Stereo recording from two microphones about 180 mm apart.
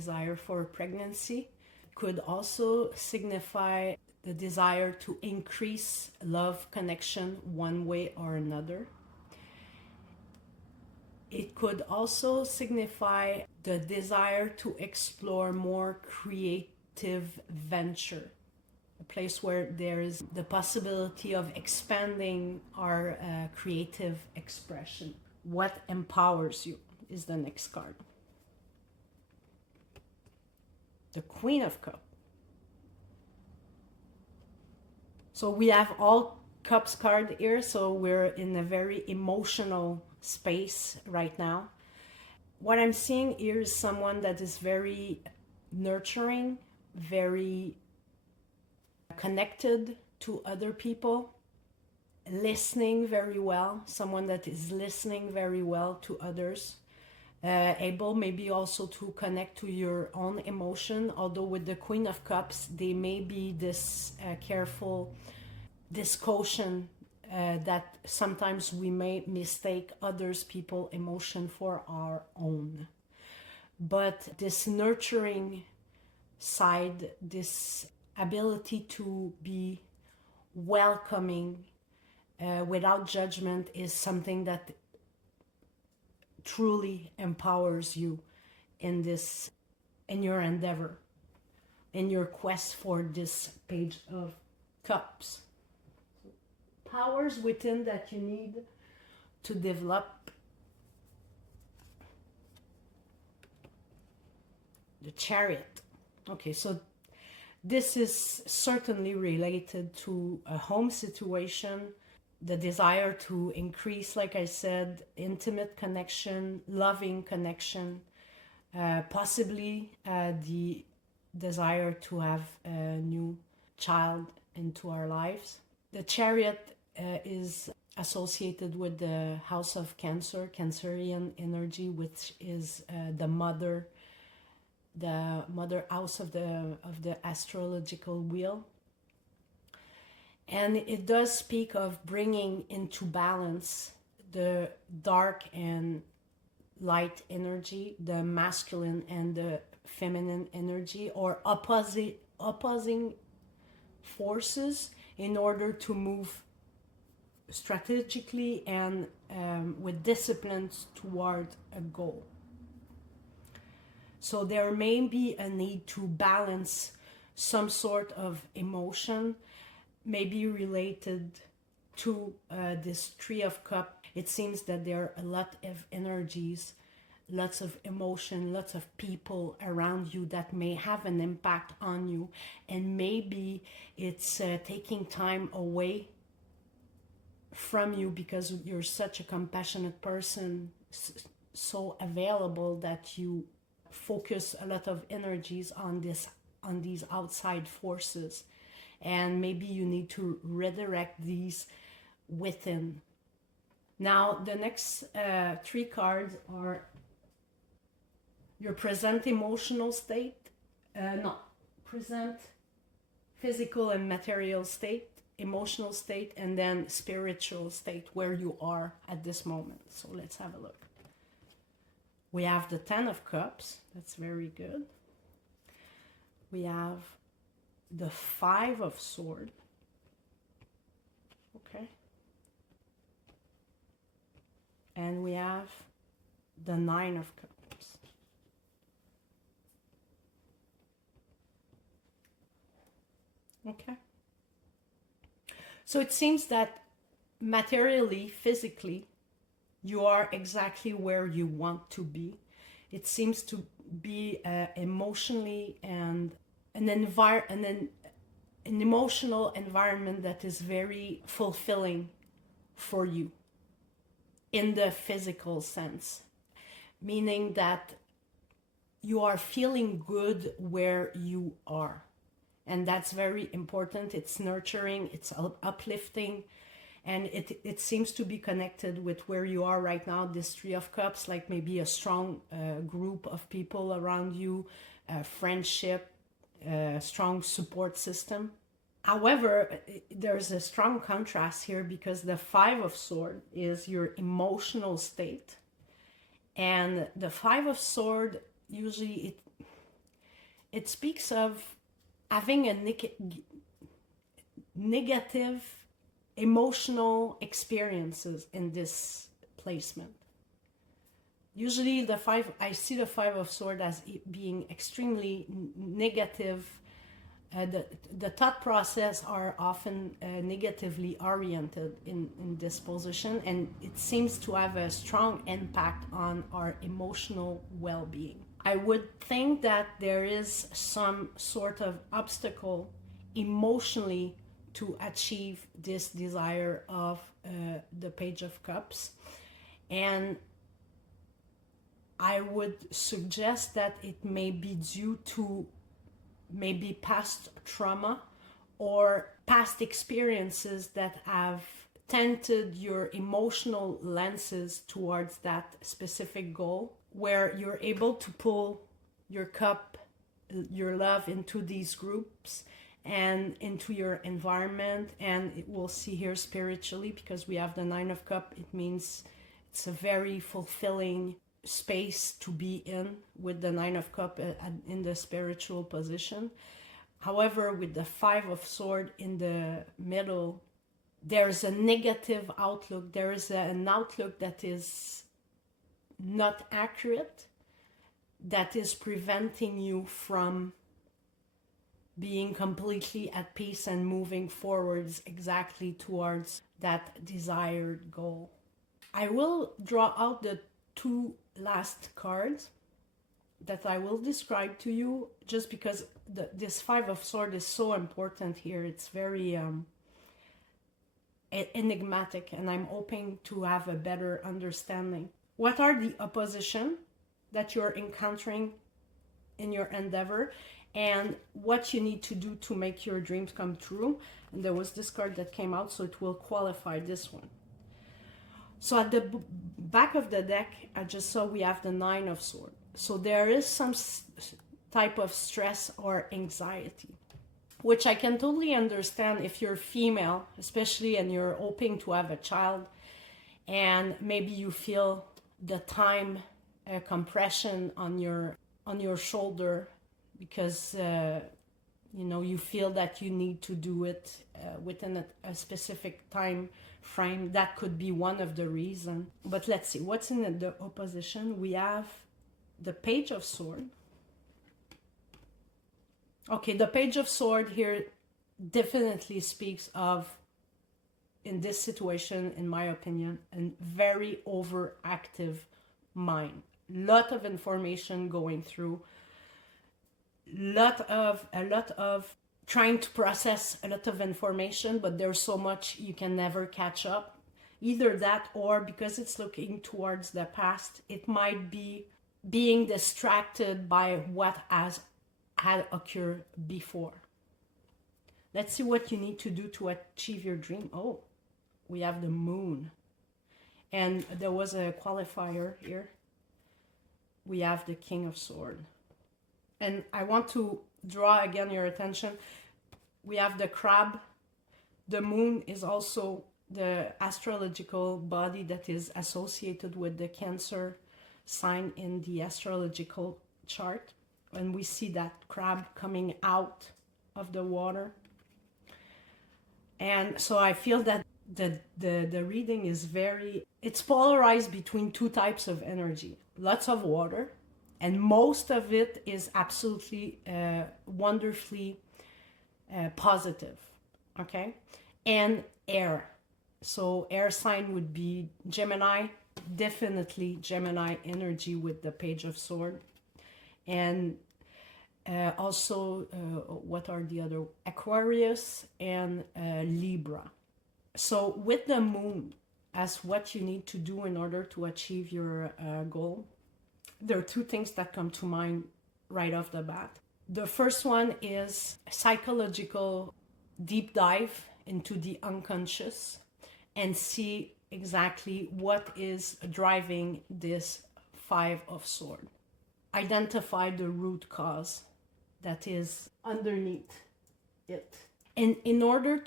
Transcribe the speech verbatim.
desire for pregnancy. It could also signify the desire to increase love connection one way or another. It could also signify the desire to explore more creative venture, a place where there is the possibility of expanding our uh, creative expression. What empowers you is the next card. The Queen of Cups. So we have all Cups card here, so we're in a very emotional space right now. What I'm seeing here is someone that is very nurturing, very connected to other people, listening very well, someone that is listening very well to others, uh, able maybe also to connect to your own emotion, although with the Queen of Cups, they may be this uh, careful, this caution uh, that sometimes we may mistake others people's emotion for our own. But this nurturing side, this ability to be welcoming uh, without judgment is something that truly empowers you in this, in your endeavor, in your quest for this Page of Cups. Powers within that you need to develop. The Chariot. Okay, so this is certainly related to a home situation, the desire to increase, like I said, intimate connection, loving connection, uh, possibly uh, the desire to have a new child into our lives. The Chariot uh, is associated with the House of Cancer, Cancerian energy, which is uh, the mother, the mother house of the of the astrological wheel. And it does speak of bringing into balance the dark and light energy, the masculine and the feminine energy, or opposite opposing forces, in order to move strategically and um, with disciplines toward a goal. So there may be a need to balance some sort of emotion, maybe related to uh, this Three of Cups. It seems that there are a lot of energies, lots of emotion, lots of people around you that may have an impact on you, and maybe it's uh, taking time away from you because you're such a compassionate person, so available that you focus a lot of energies on this on these outside forces, and maybe you need to redirect these within. Now the next uh, three cards are your present emotional state, uh, no, present physical and material state, emotional state, and then spiritual state, where you are at this moment. So let's have a look. We have the Ten of Cups, that's very good. We have the Five of Swords, okay. And we have the Nine of Cups. Okay. So it seems that materially, physically, you are exactly where you want to be. It seems to be uh, emotionally and an, envir and an, an emotional environment that is very fulfilling for you in the physical sense, meaning that you are feeling good where you are. And that's very important. It's nurturing, it's uplifting, and it, it seems to be connected with where you are right now, this Three of Cups, like maybe a strong uh, group of people around you, uh, friendship, uh, strong support system. However, there's a strong contrast here because the Five of Swords is your emotional state. And the Five of Swords, usually it, it speaks of having a neg negative emotional experiences in this placement. Usually the five, I see the Five of Swords as being extremely negative. Uh, the, the thought process are often uh, negatively oriented in, in this position, and it seems to have a strong impact on our emotional well-being. I would think that there is some sort of obstacle emotionally to achieve this desire of uh, the Page of Cups, and I would suggest that it may be due to maybe past trauma or past experiences that have tinted your emotional lenses towards that specific goal, where you're able to pull your cup, your love into these groups and into your environment. And it will see here spiritually, because we have the Nine of Cups, it means it's a very fulfilling space to be in with the Nine of Cups in the spiritual position. However, with the Five of Swords in the middle, there's a negative outlook. There is an outlook that is not accurate, that is preventing you from being completely at peace and moving forwards exactly towards that desired goal. I will draw out the two last cards that I will describe to you, just because the, this Five of Swords is so important here. It's very um, enigmatic, and I'm hoping to have a better understanding. What are the opposition that you're encountering in your endeavor, and what you need to do to make your dreams come true? And there was this card that came out, so it will qualify this one. So at the back of the deck, I just saw we have the Nine of Swords. So there is some type of stress or anxiety, which I can totally understand if you're female, especially, and you're hoping to have a child, and maybe you feel the time uh, compression on your on your shoulder, because uh, you know, you feel that you need to do it uh, within a, a specific time frame. That could be one of the reasons. But let's see what's in the opposition. We have the Page of Swords. Okay, the Page of Swords here definitely speaks of, in this situation, in my opinion, a very overactive mind. Lot of information going through, lot of a lot of trying to process a lot of information, but there's so much you can never catch up. Either that, or because it's looking towards the past, it might be being distracted by what has had occurred before. Let's see what you need to do to achieve your dream. Oh, we have the Moon, and there was a qualifier here. We have the King of Swords. And I want to draw again your attention. We have the Crab. The Moon is also the astrological body that is associated with the Cancer sign in the astrological chart. And we see that crab coming out of the water. And so I feel that the, the, the reading is very, it's polarized between two types of energy. Lots of water, and most of it is absolutely uh, wonderfully uh, positive, okay? And air. So air sign would be Gemini, definitely Gemini energy with the Page of Swords. And uh, also, uh, what are the other? Aquarius and uh, Libra. So with the Moon as what you need to do in order to achieve your uh, goal, there are two things that come to mind right off the bat. The first one is a psychological deep dive into the unconscious and see exactly what is driving this Five of Swords. Identify the root cause that is underneath it. And in order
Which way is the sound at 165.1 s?
35° left (ahead or behind).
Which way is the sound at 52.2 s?
35° left (ahead or behind).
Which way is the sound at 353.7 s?
35° left (ahead or behind).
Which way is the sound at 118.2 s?
35° left (ahead or behind).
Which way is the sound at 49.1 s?
35° left (ahead or behind).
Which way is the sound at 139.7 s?
35° left (ahead or behind).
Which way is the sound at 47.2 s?
35° left (ahead or behind).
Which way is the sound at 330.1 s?
30° left (ahead or behind).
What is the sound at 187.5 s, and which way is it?
Speech, 40° left (ahead or behind).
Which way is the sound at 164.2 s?
35° left (ahead or behind).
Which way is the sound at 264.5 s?
35° left (ahead or behind).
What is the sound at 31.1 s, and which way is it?
Speech, 30° left (ahead or behind).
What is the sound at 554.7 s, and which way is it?
Speech, 35° left (ahead or behind).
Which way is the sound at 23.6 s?
40° left (ahead or behind).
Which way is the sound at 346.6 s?
35° left (ahead or behind).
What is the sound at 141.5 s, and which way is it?
Speech, 35° left (ahead or behind).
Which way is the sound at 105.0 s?
35° left (ahead or behind).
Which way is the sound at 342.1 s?
35° left (ahead or behind).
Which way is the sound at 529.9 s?
35° left (ahead or behind).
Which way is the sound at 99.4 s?
30° left (ahead or behind).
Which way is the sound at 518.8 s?
35° left (ahead or behind).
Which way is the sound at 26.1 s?
30° left (ahead or behind).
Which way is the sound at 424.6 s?
30° left (ahead or behind).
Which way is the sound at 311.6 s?
35° left (ahead or behind).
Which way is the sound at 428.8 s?
35° left (ahead or behind).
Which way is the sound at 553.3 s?
40° left (ahead or behind).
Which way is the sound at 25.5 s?
20° left (ahead or behind).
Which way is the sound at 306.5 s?
35° left (ahead or behind).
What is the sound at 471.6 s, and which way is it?
Speech, 35° left (ahead or behind).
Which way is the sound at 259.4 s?
40° left (ahead or behind).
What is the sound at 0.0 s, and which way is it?
Speech, 40° left (ahead or behind).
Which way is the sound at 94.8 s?
30° left (ahead or behind).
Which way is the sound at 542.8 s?
40° left (ahead or behind).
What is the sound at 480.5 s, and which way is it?
Speech, 35° left (ahead or behind).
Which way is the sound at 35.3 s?
35° left (ahead or behind).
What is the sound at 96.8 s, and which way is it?
A woman's voice, 40° left (ahead or behind).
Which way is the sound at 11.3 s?
40° left (ahead or behind).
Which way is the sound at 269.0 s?
40° left (ahead or behind).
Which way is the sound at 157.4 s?
30° left (ahead or behind).